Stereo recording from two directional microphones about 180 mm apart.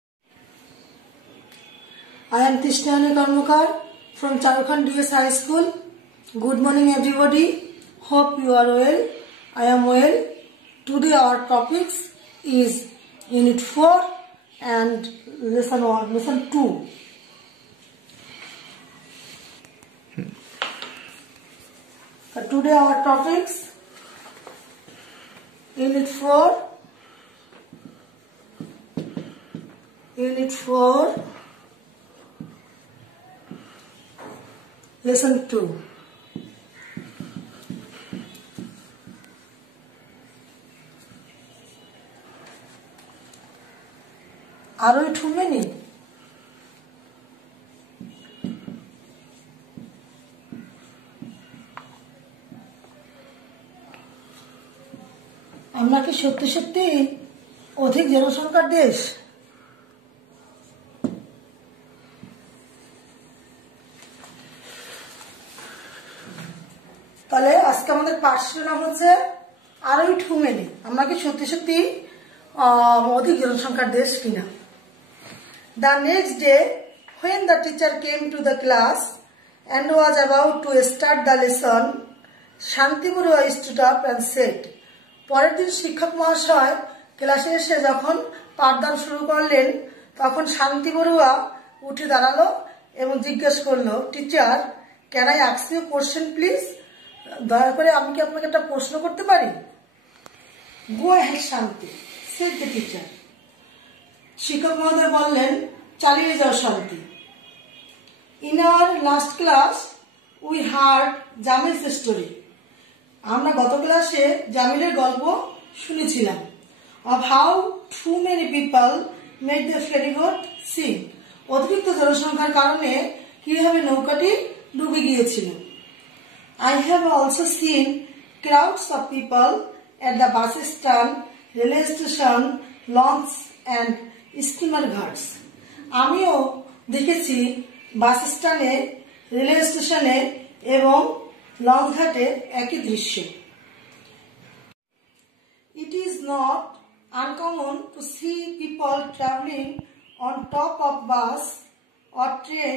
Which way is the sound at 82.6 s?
15° left (ahead or behind).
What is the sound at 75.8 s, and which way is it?
A woman's voice, 20° left (ahead or behind).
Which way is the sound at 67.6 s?
20° left (ahead or behind).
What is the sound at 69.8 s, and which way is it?
A woman's voice, centre (ahead or behind).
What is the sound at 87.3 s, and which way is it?
A woman's voice, 20° left (ahead or behind).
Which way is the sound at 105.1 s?
35° left (ahead or behind).